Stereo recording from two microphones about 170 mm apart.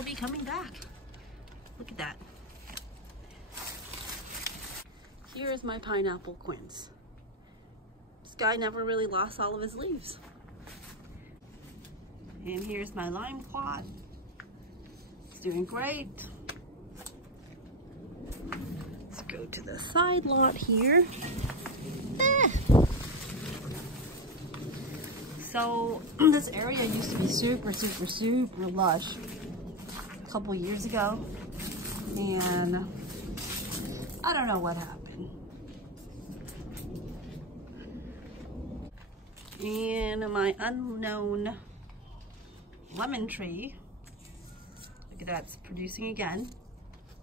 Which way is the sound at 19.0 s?
5° right (ahead or behind).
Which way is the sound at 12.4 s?
10° right (ahead or behind).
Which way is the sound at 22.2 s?
45° right (ahead or behind).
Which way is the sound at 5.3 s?
30° right (ahead or behind).